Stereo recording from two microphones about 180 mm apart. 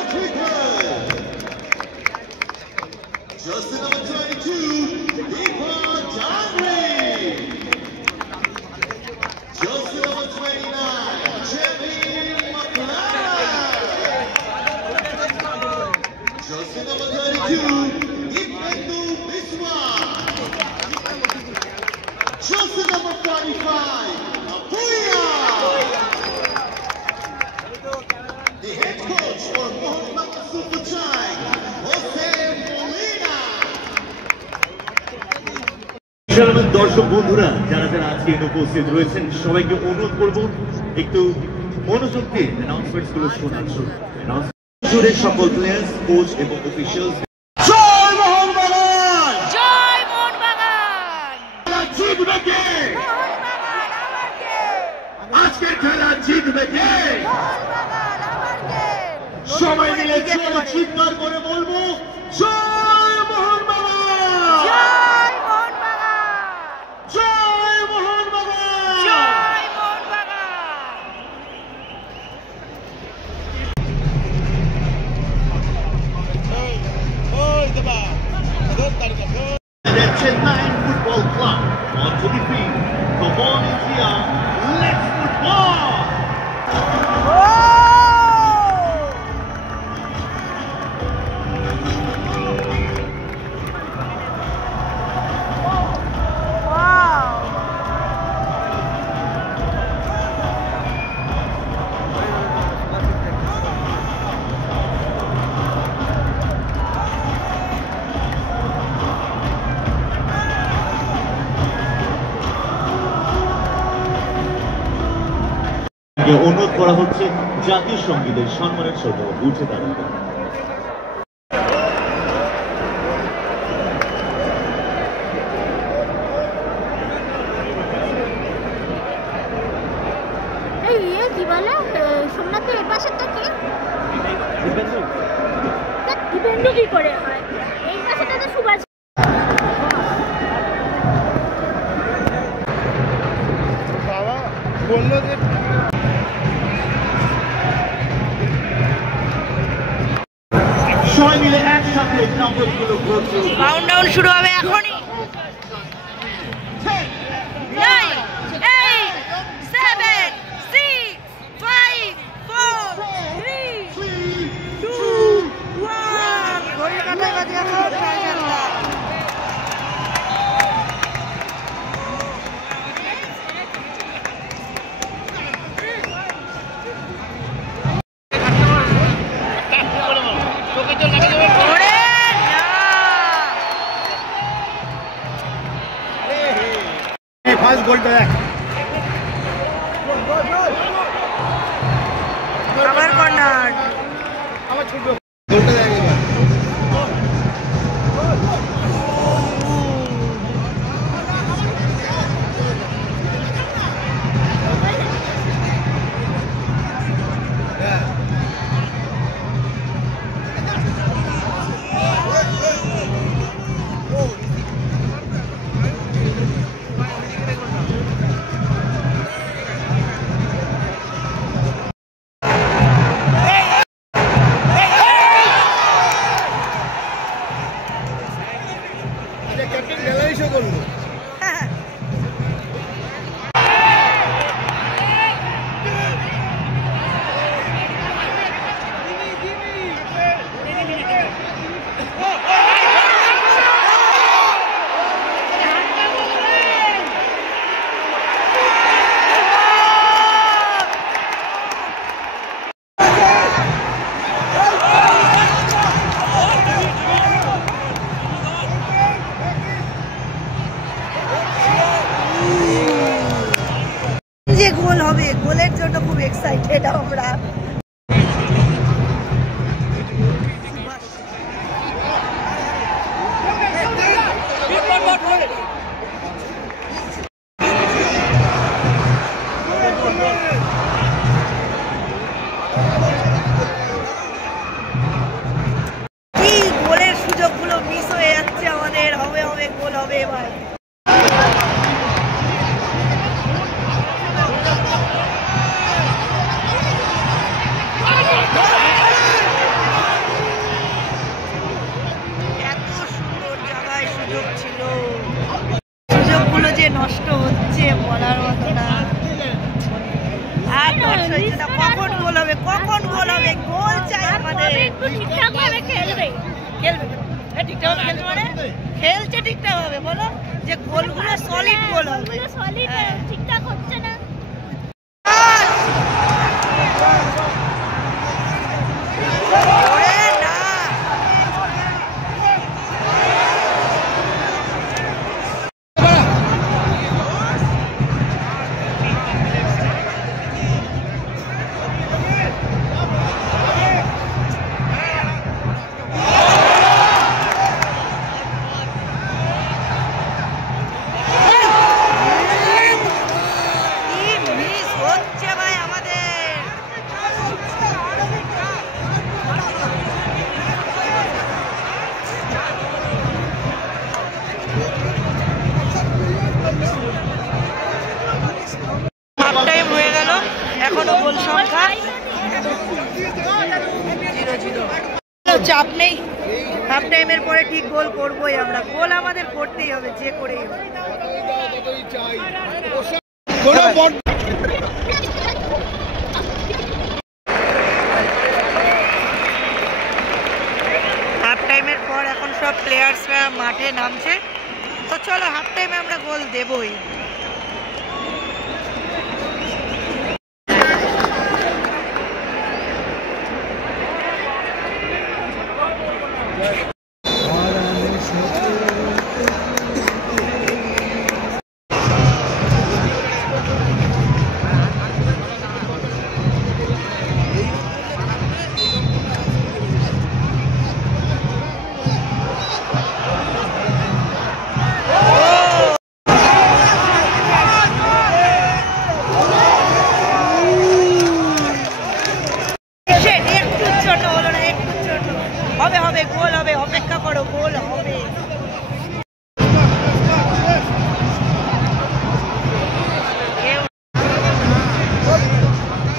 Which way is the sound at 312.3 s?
10° left (ahead or behind).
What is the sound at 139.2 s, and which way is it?
Run, 55° left (ahead or behind).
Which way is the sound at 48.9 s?
15° right (ahead or behind).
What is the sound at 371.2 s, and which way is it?
Chatter, 30° left (ahead or behind).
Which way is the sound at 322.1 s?
20° right (ahead or behind).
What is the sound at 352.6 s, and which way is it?
Crowd, 60° left (ahead or behind).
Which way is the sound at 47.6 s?
10° right (ahead or behind).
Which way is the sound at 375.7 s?
10° left (ahead or behind).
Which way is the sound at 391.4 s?
Centre (ahead or behind).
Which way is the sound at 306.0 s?
20° left (ahead or behind).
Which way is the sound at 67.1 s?
40° left (ahead or behind).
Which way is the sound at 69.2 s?
5° left (ahead or behind).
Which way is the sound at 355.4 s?
5° left (ahead or behind).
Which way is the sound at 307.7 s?
20° left (ahead or behind).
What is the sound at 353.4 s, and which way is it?
Music, 60° left (ahead or behind).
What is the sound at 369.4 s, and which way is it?
Chatter, 10° left (ahead or behind).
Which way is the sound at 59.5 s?
20° left (ahead or behind).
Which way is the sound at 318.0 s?
10° left (ahead or behind).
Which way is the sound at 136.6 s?
90° left.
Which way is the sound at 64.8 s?
Centre (ahead or behind).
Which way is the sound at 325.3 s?
Centre (ahead or behind).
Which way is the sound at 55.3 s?
60° left (ahead or behind).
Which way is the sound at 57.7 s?
5° left (ahead or behind).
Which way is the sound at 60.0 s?
Centre (ahead or behind).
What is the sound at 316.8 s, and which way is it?
Speech, 10° left (ahead or behind).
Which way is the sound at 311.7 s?
10° right (ahead or behind).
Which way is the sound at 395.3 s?
Centre (ahead or behind).